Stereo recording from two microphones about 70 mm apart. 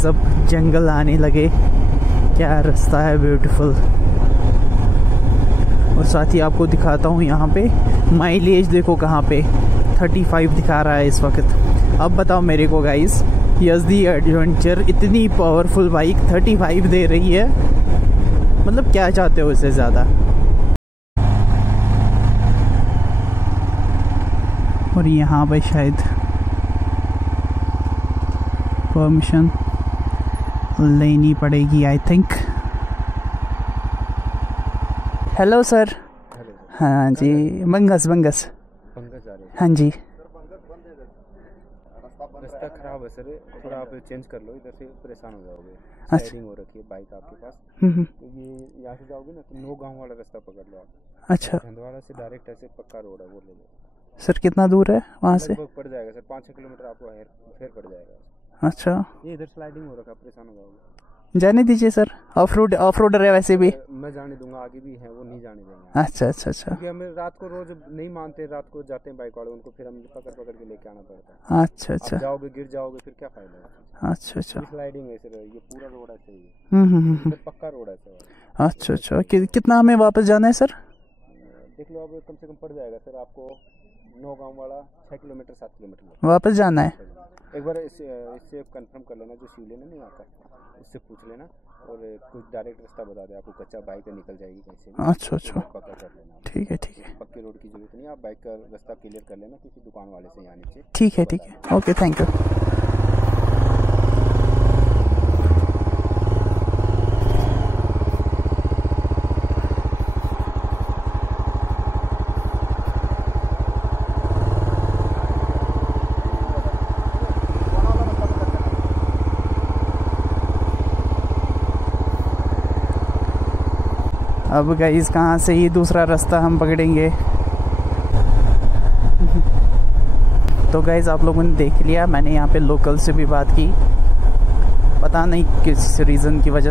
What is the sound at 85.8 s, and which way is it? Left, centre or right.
Speech, left.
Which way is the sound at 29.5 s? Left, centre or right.
Right.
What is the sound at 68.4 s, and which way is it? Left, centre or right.
Speech, left.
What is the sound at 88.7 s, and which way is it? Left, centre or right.
Speech, left.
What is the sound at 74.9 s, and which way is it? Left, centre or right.
Speech, left.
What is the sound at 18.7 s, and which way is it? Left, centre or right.
Speech, left.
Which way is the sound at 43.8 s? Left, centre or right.
Left.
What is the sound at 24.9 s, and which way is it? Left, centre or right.
Speech, left.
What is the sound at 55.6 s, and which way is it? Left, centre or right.
A man's voice, left.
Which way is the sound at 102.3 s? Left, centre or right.
Right.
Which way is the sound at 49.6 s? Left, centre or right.
Left.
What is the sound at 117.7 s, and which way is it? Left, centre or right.
Vehicle, right.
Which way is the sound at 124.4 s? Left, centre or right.
Left.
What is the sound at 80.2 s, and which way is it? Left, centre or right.
A man's voice, left.